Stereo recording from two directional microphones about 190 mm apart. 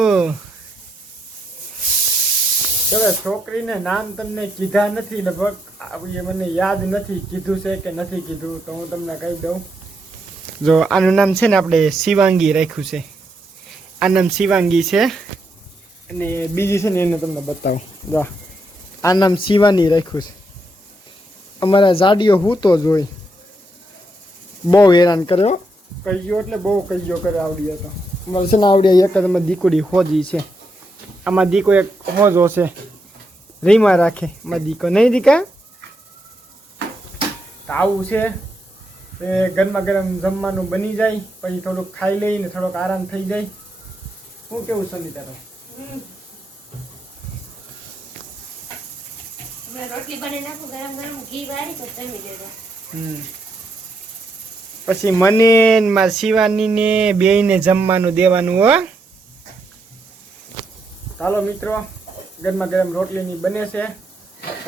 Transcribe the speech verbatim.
ચલો છોકરીને નામ તમને કીધા નથી, લગભગ મને યાદ નથી કીધું છે કે નથી કીધું, તો હું તમને કહી દઉં. જો આનું નામ છે ને આપણે શિવાંગી રાખ્યું છે, આ નામ શિવાંગી છે. અને બીજી છે ને એને તમને બતાવું, જો આ નામ શિવાની રાખ્યું છે. અમારા જાડીઓ હું તો જોઈ બહુ હેરાન કર્યો, કહીયો એટલે બહુ કહીયો કરે આવડ્યો તો. અમારે છે ને આવડ્યા એક જ અમે દીકરી હોજી છે, આમાં દીકો એક હોજો છે, રીમાં રાખે આમાં દીકો નહીં દીકા. તો આવું છે એ ગરમા ગરમ જમવાનું બની જાય, પછી થોડુંક ખાઈ લઈને થોડોક આરામ થઈ જાય. શું કેવું સનિતા? રોટલી બનાવી નાખો ગરમ ગરમ, ઘી વાળી તો જમી દેજો. હમ પછી મને મારા શિવાની ને બેયને જમવાનું દેવાનું હો. ચાલો મિત્રો, ગરમા ગરમ રોટલીની બને છે.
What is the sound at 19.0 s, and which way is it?
Speech, 20° left (ahead or behind).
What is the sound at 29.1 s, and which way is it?
Speech, 5° left (ahead or behind).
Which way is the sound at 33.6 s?
5° left (ahead or behind).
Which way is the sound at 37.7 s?
10° left (ahead or behind).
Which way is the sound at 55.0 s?
15° left (ahead or behind).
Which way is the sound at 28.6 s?
25° left (ahead or behind).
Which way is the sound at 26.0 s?
5° left (ahead or behind).